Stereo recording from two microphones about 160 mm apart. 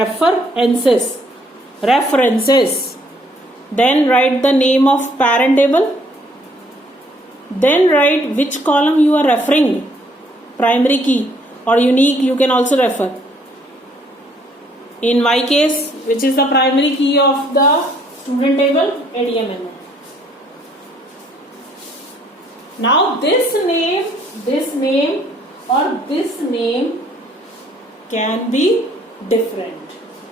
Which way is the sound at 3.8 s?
10° left (ahead or behind).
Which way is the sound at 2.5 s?
25° left (ahead or behind).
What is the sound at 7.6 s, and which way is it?
A woman's voice, 10° left (ahead or behind).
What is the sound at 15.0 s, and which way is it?
A woman's voice, 10° left (ahead or behind).